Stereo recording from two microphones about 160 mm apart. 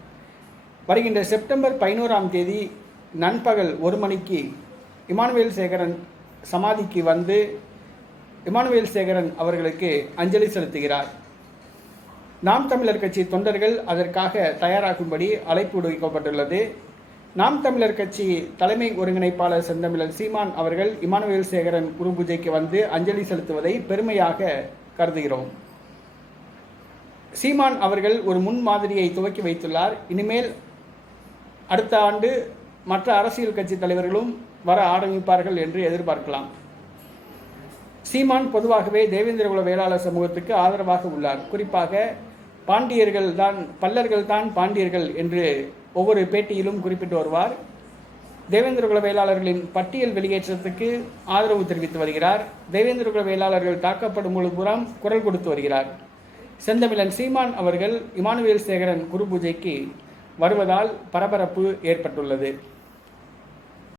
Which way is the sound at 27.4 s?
15° right (ahead or behind).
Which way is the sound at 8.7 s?
15° right (ahead or behind).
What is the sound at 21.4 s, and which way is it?
Speech, 15° right (ahead or behind).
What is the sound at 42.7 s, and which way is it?
Speech, 15° right (ahead or behind).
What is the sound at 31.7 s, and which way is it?
Speech, 10° right (ahead or behind).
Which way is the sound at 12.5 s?
15° right (ahead or behind).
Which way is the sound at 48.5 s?
15° right (ahead or behind).